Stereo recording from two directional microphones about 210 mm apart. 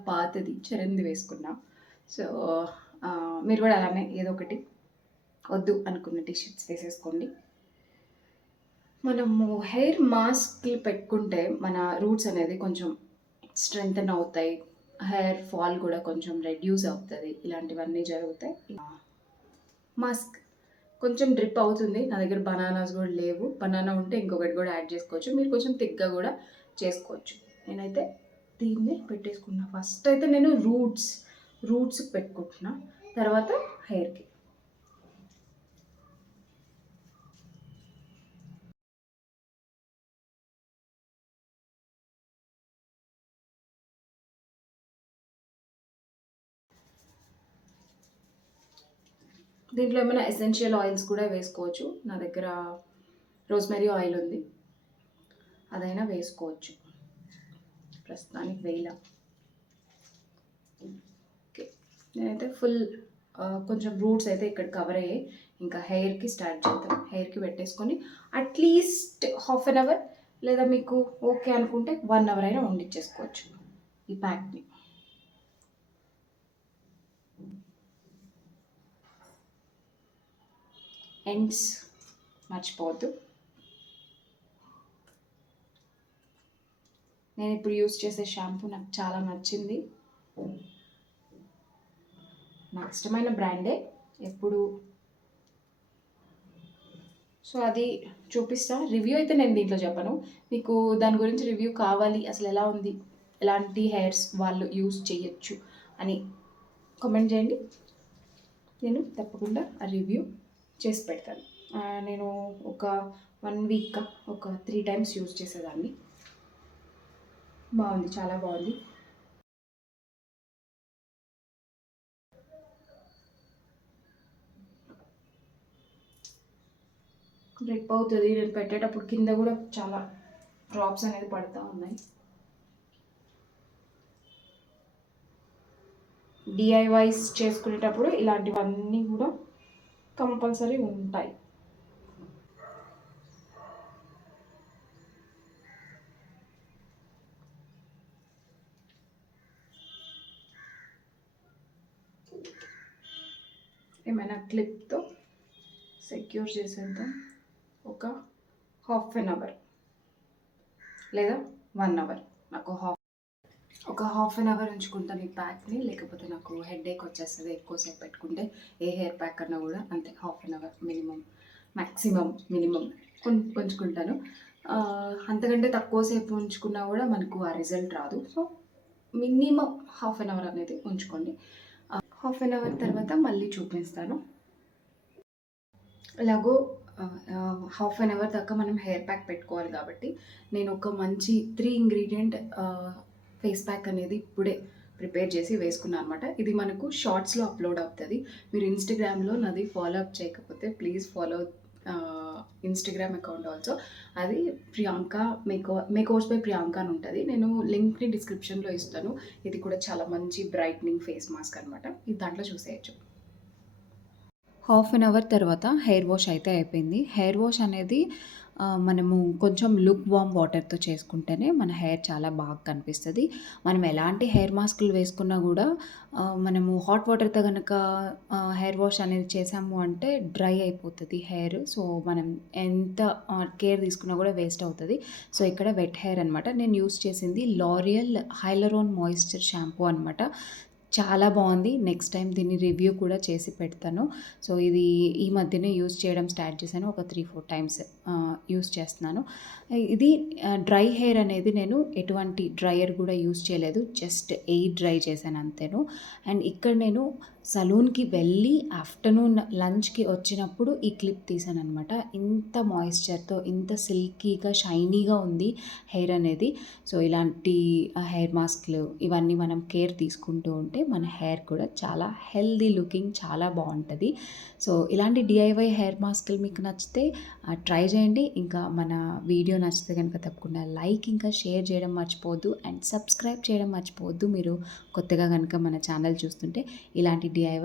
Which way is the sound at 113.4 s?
5° right (ahead or behind).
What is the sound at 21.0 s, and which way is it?
A woman's voice, 5° right (ahead or behind).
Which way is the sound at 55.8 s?
5° right (ahead or behind).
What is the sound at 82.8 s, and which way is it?
Speech, 10° right (ahead or behind).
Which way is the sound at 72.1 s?
10° right (ahead or behind).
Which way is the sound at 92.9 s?
15° right (ahead or behind).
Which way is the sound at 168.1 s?
10° right (ahead or behind).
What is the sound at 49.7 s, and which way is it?
A woman's voice, 5° right (ahead or behind).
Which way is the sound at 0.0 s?
5° right (ahead or behind).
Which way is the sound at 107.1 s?
5° right (ahead or behind).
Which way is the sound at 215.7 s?
45° left (ahead or behind).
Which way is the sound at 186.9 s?
Centre (ahead or behind).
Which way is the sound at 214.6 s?
45° left (ahead or behind).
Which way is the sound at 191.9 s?
10° right (ahead or behind).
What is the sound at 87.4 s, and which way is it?
Speech, centre (ahead or behind).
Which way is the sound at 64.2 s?
5° right (ahead or behind).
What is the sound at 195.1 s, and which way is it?
Speech, centre (ahead or behind).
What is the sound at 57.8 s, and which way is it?
Speech, 5° right (ahead or behind).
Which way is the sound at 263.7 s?
35° left (ahead or behind).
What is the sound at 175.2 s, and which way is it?
Speech, 10° right (ahead or behind).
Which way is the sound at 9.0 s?
5° right (ahead or behind).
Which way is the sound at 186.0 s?
Centre (ahead or behind).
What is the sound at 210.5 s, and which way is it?
Speech, 5° right (ahead or behind).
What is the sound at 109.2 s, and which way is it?
A woman's voice, 5° right (ahead or behind).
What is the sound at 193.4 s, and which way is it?
Speech, 5° right (ahead or behind).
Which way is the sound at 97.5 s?
Centre (ahead or behind).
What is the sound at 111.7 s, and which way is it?
A woman's voice, 5° right (ahead or behind).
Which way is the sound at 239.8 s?
40° left (ahead or behind).